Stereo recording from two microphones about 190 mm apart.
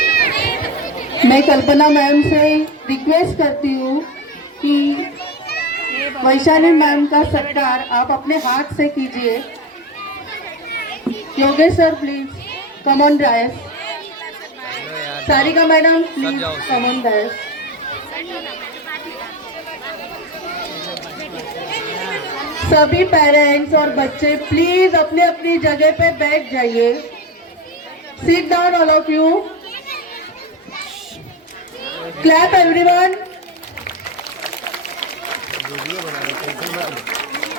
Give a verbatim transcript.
मैं कल्पना मैम से रिक्वेस्ट करती हूँ कि वैशाली मैम का सत्कार आप अपने हाथ से कीजिए। Yogesh sir please come on Dias. Sarika madam please come on Dias. सभी पेरेंट्स और बच्चे प्लीज अपने अपनी जगह पे बैठ जाइए। Sit down all of you. Clap everyone.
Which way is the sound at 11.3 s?
40° left (ahead or behind).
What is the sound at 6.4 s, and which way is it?
A woman's voice, 45° left (ahead or behind).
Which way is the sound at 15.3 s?
45° left (ahead or behind).